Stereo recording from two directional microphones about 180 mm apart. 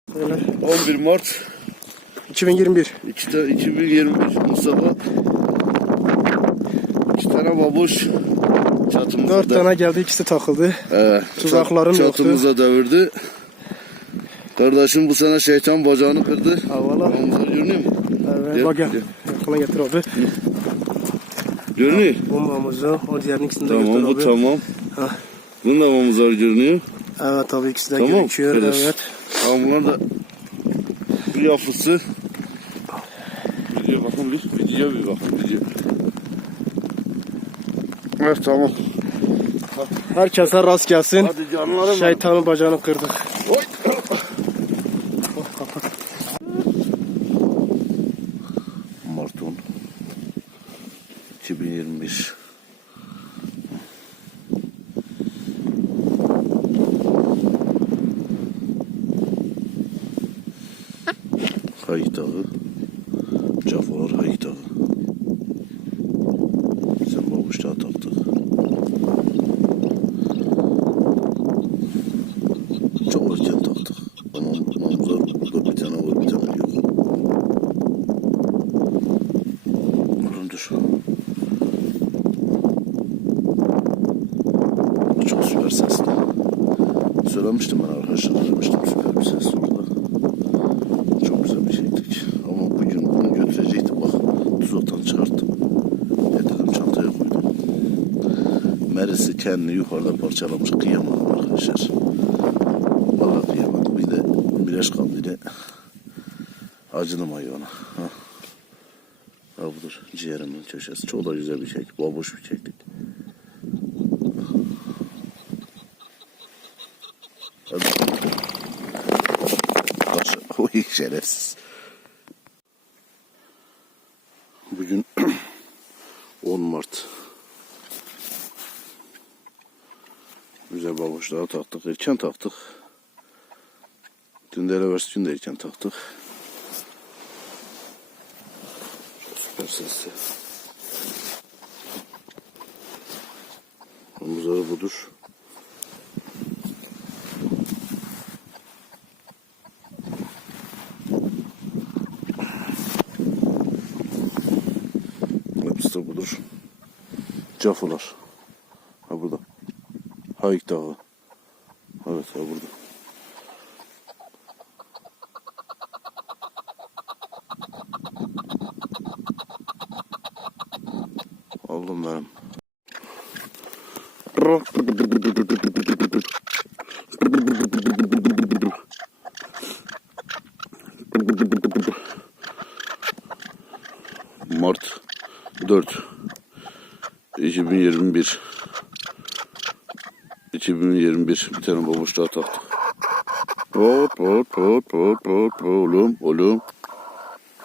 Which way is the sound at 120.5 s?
10° left (ahead or behind).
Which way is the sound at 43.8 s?
40° right (ahead or behind).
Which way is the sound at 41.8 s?
5° left (ahead or behind).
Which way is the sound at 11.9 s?
75° right (ahead or behind).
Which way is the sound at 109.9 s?
5° left (ahead or behind).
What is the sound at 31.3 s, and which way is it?
Speech, 45° right (ahead or behind).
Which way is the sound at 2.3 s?
Centre (ahead or behind).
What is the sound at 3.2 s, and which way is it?
Speech, 55° right (ahead or behind).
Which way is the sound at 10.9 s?
70° right (ahead or behind).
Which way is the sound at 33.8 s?
40° right (ahead or behind).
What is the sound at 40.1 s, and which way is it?
Speech, 10° left (ahead or behind).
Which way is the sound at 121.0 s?
10° left (ahead or behind).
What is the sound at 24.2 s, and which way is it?
Speech, 40° right (ahead or behind).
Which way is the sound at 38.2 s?
5° right (ahead or behind).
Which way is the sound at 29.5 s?
70° right (ahead or behind).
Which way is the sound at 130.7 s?
Centre (ahead or behind).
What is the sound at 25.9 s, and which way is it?
Speech, 50° right (ahead or behind).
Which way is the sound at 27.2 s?
20° left (ahead or behind).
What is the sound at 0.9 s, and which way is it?
Speech, 55° right (ahead or behind).